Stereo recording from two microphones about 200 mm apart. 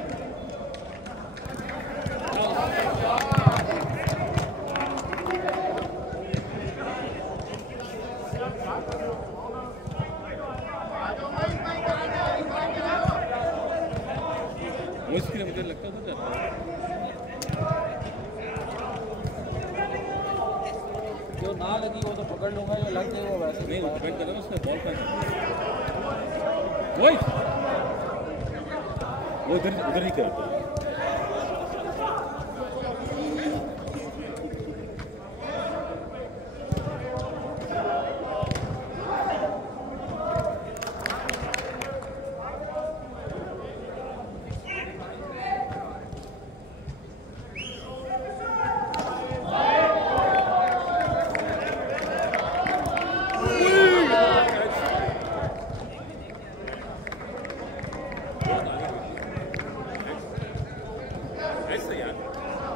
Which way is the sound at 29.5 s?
50° right (ahead or behind).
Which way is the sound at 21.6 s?
25° left (ahead or behind).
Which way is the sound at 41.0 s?
50° right (ahead or behind).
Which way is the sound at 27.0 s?
55° right (ahead or behind).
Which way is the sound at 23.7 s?
55° right (ahead or behind).